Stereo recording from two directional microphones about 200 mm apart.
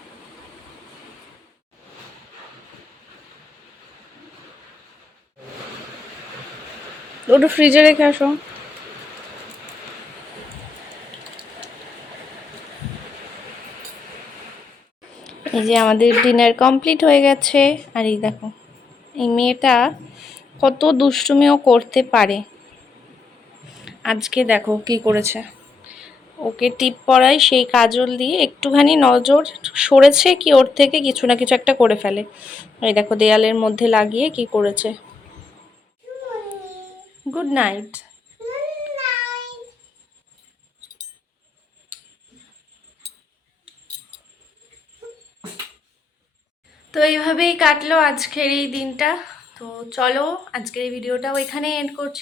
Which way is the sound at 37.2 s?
5° right (ahead or behind).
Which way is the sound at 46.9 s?
Centre (ahead or behind).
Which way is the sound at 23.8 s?
Centre (ahead or behind).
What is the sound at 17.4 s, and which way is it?
A woman's voice, 5° left (ahead or behind).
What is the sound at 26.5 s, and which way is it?
A woman's voice, centre (ahead or behind).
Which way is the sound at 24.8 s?
15° right (ahead or behind).